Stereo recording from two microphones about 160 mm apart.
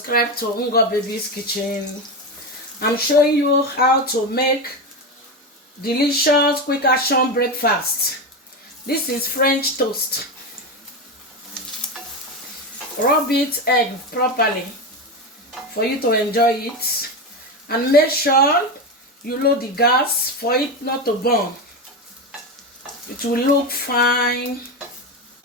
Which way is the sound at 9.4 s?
70° left (ahead or behind).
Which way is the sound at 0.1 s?
70° left (ahead or behind).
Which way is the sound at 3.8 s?
75° left (ahead or behind).